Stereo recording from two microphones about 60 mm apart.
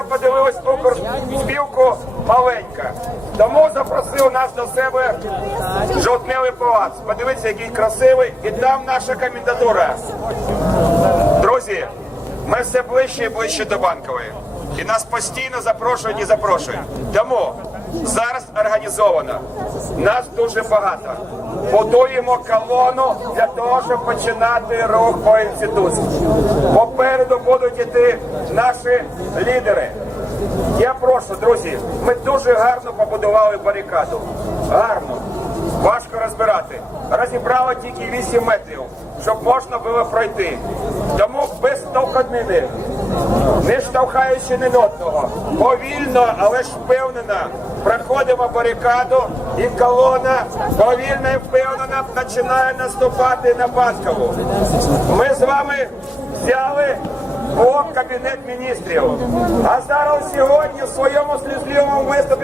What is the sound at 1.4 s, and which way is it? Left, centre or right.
A man's voice, right.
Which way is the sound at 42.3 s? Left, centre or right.
Right.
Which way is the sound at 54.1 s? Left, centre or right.
Left.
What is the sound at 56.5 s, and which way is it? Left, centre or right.
A man's voice, right.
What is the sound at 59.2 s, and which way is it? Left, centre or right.
A man's voice, right.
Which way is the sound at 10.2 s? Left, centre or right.
Right.